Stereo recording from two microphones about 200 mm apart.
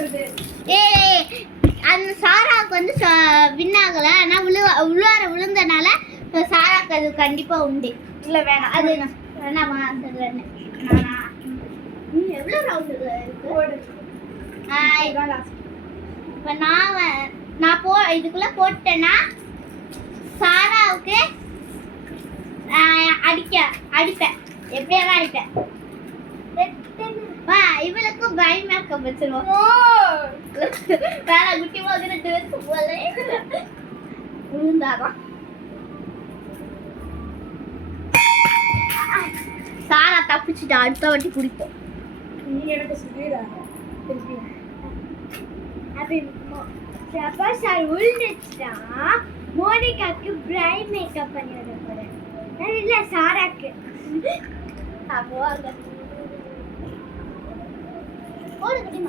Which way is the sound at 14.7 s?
5° left (ahead or behind).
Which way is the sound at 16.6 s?
5° left (ahead or behind).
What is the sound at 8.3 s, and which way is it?
A woman's voice, 35° left (ahead or behind).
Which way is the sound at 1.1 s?
15° left (ahead or behind).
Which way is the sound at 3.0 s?
20° left (ahead or behind).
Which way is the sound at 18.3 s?
5° left (ahead or behind).